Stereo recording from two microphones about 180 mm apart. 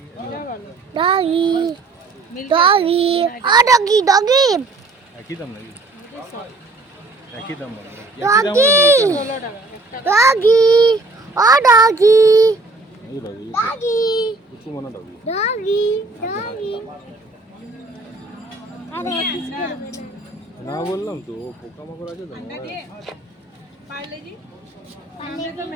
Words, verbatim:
Doggy. Doggy. Oh, doggy, doggy. একই দাম লাগে। একই দাম লাগে। Doggy. Doggy. Oh, doggy. Doggy. Itu mana doggy? Doggy. Doggy. আরে কিছু করবে না। না বললাম তো পোকামাকড় আছে তো। পারলে জি।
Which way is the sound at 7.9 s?
15° right (ahead or behind).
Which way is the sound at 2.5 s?
30° right (ahead or behind).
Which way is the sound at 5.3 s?
20° left (ahead or behind).